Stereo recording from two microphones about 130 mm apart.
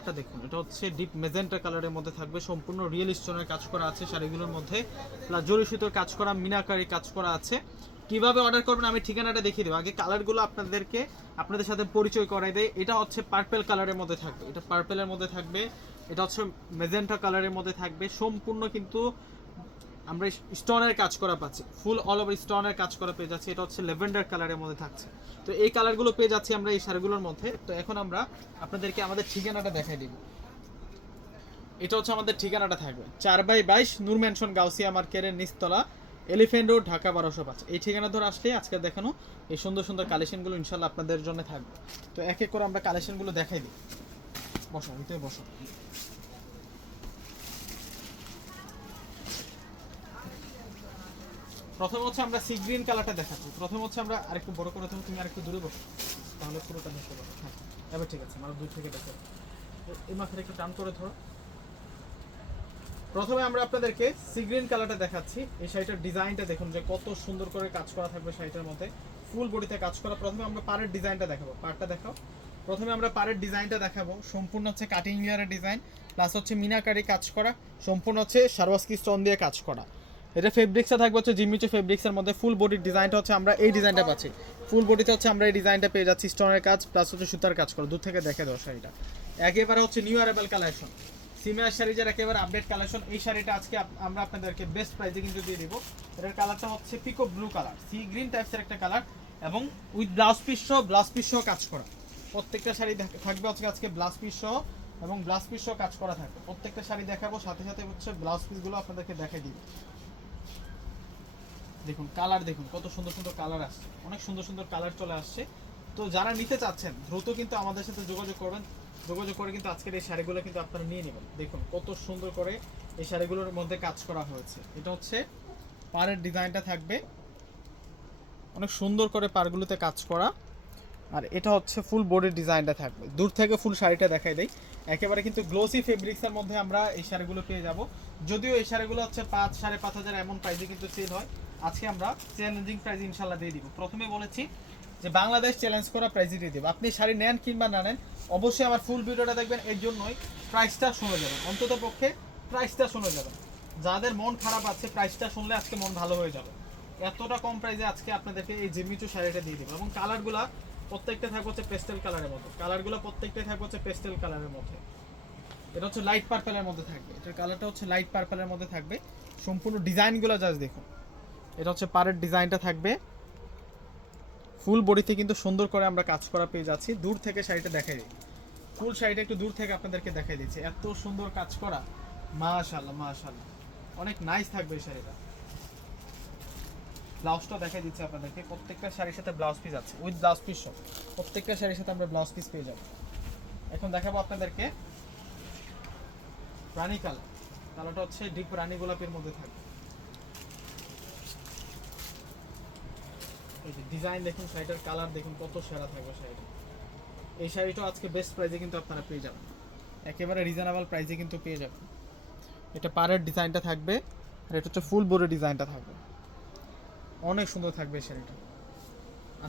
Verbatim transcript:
এটা দেখুন, এটা হচ্ছে ডিপ মেজেন্টা কালারের মধ্যে থাকবে, সম্পূর্ণ রিয়েল স্টোনের কাজ করা আছে শাড়িগুলোর মধ্যে, প্লাস জরি সুতোর কাজ করা, মিনাকারি কাজ করা আছে। কিভাবে অর্ডার করবেন আমি ঠিকানাটা দেখিয়ে দেবো। আগে কালারগুলো আপনাদেরকে আপনাদের সাথে পরিচয় করাই দেয়। এটা হচ্ছে পার্পেল কালারের মধ্যে থাকবে, এটা পার্পেলের মধ্যে থাকবে, এটা হচ্ছে মেজেন্টা কালারের মধ্যে থাকবে। সম্পূর্ণ কিন্তু আমরা স্টোনের কাজ করা পাচ্ছি, ফুল অল ওভার স্টোনের কাজ করা পেয়ে যাচ্ছি। এটা হচ্ছে ল্যাভেন্ডার কালারের মধ্যে থাকছে। তো এই কালারগুলো পেয়ে যাচ্ছি আমরা এই শাড়িগুলোর মধ্যে। তো এখন আমরা আপনাদেরকে আমাদের ঠিকানাটা দেখাই দিব। এটা হচ্ছে আমাদের ঠিকানাটা থাকবে চার বাই বাইশ নূর ম্যানশন গাউসিয়া মার্কেটের নিচতলা, এলিফ্যান্ট রোড, ঢাকা বারোশো পাঁচ। এই ঠিকানা ধরে আসলে আজকে দেখানো এই সুন্দর সুন্দর কালেকশনগুলো ইনশাল্লাহ আপনাদের জন্য থাকবে। তো এক এক করে আমরা কালেকশনগুলো দেখাই দিই। বসো, ভিতরে বসো। প্রথম হচ্ছে আমরা সি গ্রিন কালারটা দেখাচ্ছি। প্রথম হচ্ছে আমরা আরেকটু বড় করে তুমি আরেকটু দূরে বসো, তাহলে পুরোটা দেখতে পাবো। হ্যাঁ এবার ঠিক আছে, আমরা দূর থেকে দেখো। এই মাথাটা একটু টান করে ধরো। প্রথমে আমরা আপনাদেরকে সি গ্রিন কালারটা দেখাচ্ছি। এই শাড়িটার ডিজাইনটা দেখুন যে কত সুন্দর করে কাজ করা থাকবে শাড়িটার মধ্যে, ফুল বডিতে কাজ করা। প্রথমে আমরা পাড়ের ডিজাইনটা দেখাবো, পাড়টা দেখাও। প্রথমে আমরা পাড়ের ডিজাইনটা দেখাবো, সম্পূর্ণ হচ্ছে কাটিং লেয়ারের ডিজাইন, প্লাস হচ্ছে মিনাকারি কাজ করা, সম্পূর্ণ হচ্ছে সারওয়াস্কি স্টোন দিয়ে কাজ করা। এটা ফেব্রিক্সটা থাকবে হচ্ছে জিমিচু ফেব্রিক্সের মধ্যে। ফুল বডির ডিজাইনটা হচ্ছে আমরা এই ডিজাইনটা পাচ্ছি, ফুল বডিতে হচ্ছে আমরা এই ডিজাইনটা পেয়ে যাচ্ছি, স্টোনের কাজ প্লাস হচ্ছে সুতার কাজ করা। দূর থেকে দেখে দাও শাড়িটা, একেবারে হচ্ছে নিউ অ্যারাইভাল কালেকশন, সিমিয়ার শাড়ি যার একেবারে আপডেট কালেকশন। এই শাড়িটা আজকে আমরা আপনাদেরকে বেস্ট প্রাইসে কিন্তু দিয়ে দিব। এটার কালারটা হচ্ছে পিকো ব্লু কালার, সি গ্রিন টাইপসের একটা কালার, এবং উইথ ব্লাউজ পিস সহ ব্লাউজ পিস সহ কাজ করা। প্রত্যেকটা শাড়ি থাকবে হচ্ছে আজকে ব্লাউজ পিস সহ এবং ব্লাউজ পিস সহ কাজ করা থাকবে। প্রত্যেকটা শাড়ি দেখাবো, সাথে সাথে হচ্ছে ব্লাউজ পিসগুলো আপনাদেরকে দেখাই দিব। দেখুন কালার, দেখুন কত সুন্দর সুন্দর কালার আসছে, অনেক সুন্দর সুন্দর কালার চলে আসছে। তো যারা নিতে চাচ্ছেন দ্রুত কিন্তু আমাদের সাথে যোগাযোগ করবেন, যোগাযোগ করে কিন্তু আজকের এই শাড়িগুলো কিন্তু আপনারা নিয়ে নেবেন। দেখুন কত সুন্দর করে এই শাড়িগুলোর মধ্যে কাজ করা হয়েছে। এটা হচ্ছে পাড়ের ডিজাইনটা থাকবে, অনেক সুন্দর করে পাড়গুলোতে কাজ করা, আর এটা হচ্ছে ফুল বডির ডিজাইনটা থাকবে। দূর থেকে ফুল শাড়িটা দেখাই দেয়, একেবারে কিন্তু গ্লোসি ফেব্রিক্সের মধ্যে আমরা এই শাড়িগুলো পেয়ে যাব। যদিও এই শাড়িগুলো হচ্ছে পাঁচ সাড়ে পাঁচ হাজার এমন প্রাইসে কিন্তু সেল হয়, আজকে আমরা চ্যালেঞ্জিং প্রাইস ইনশাল্লাহ দিয়ে দিব। প্রথমে বলেছি যে বাংলাদেশ চ্যালেঞ্জ করা প্রাইসে দিয়ে দেবো। আপনি শাড়ি নেন কিংবা না নেন, অবশ্যই আমার ফুল ভিডিওটা দেখবেন, এর জন্যই প্রাইসটা শুনে যাবেন, অন্তত পক্ষে প্রাইসটা শুনে যাবেন। যাদের মন খারাপ আছে প্রাইসটা শুনলে আজকে মন ভালো হয়ে যাবে। এতটা কম প্রাইসে আজকে আপনাদেরকে এই জিমিচু শাড়িটা দিয়ে দেবো। এবং কালারগুলা প্রত্যেকটা থাকবে হচ্ছে পেস্টেল কালারের মধ্যে, কালারগুলো প্রত্যেকটাই থাকবে হচ্ছে পেস্টেল কালারের মধ্যে। এটা হচ্ছে লাইট পার্পেলের মধ্যে থাকবে, এটার কালারটা হচ্ছে লাইট পার্পেলের মধ্যে থাকবে। সম্পূর্ণ ডিজাইনগুলো জাস্ট দেখুন। এটা হচ্ছে পাড়ের ডিজাইনটা থাকবে, ফুল বডিতে কিন্তু সুন্দর করে আমরা কাজ করা পেয়ে যাচ্ছি। দূর থেকে শাড়িটা দেখাই দিই, ফুল শাড়িটা একটু দূর থেকে আপনাদেরকে দেখাই দিচ্ছি, এত সুন্দর কাজ করা, মাশাআল্লাহ মাশাআল্লাহ, অনেক নাইস থাকবে এই শাড়িটা। ব্লাউজটা দেখাই দিচ্ছি আপনাদেরকে, প্রত্যেকটা শাড়ির সাথে ব্লাউজ পিস আছে, উইথ ব্লাউজ পিস সব প্রত্যেকটা শাড়ির সাথে আমরা ব্লাউজ পিস পেয়ে যাব। এখন দেখাবো আপনাদেরকে রানী কালার, কালারটা হচ্ছে ডিপ রানী গোলাপের মধ্যে থাকবে। এই যে ডিজাইন দেখুন, শাড়িটার কালার দেখুন কত সেরা থাকবে শাড়িটা। এই শাড়িটা আজকে বেস্ট প্রাইসে কিন্তু আপনারা পেয়ে যাবেন, একেবারে রিজনেবল প্রাইসে কিন্তু পেয়ে যাবেন। এটা পাড়ের ডিজাইনটা থাকবে, আর এটা হচ্ছে ফুল বডি ডিজাইনটা থাকবে, অনেক সুন্দর থাকবে এই শাড়িটা।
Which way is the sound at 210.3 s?
90° right.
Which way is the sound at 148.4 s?
40° right (ahead or behind).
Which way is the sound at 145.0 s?
30° right (ahead or behind).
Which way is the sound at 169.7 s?
90° right.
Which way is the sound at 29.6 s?
30° right (ahead or behind).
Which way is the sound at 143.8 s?
Centre (ahead or behind).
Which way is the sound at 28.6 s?
5° right (ahead or behind).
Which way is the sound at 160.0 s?
15° right (ahead or behind).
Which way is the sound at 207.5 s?
50° right (ahead or behind).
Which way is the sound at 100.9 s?
75° right (ahead or behind).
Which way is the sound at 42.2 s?
55° right (ahead or behind).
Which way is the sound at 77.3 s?
90° right.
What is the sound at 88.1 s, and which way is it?
Speech, 90° right.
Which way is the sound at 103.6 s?
50° right (ahead or behind).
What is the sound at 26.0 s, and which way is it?
Speech, 30° right (ahead or behind).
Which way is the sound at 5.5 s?
20° right (ahead or behind).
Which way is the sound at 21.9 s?
45° right (ahead or behind).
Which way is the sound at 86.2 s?
90° right.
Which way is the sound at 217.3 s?
75° right (ahead or behind).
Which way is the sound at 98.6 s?
30° right (ahead or behind).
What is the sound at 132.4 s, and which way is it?
Speech, 30° right (ahead or behind).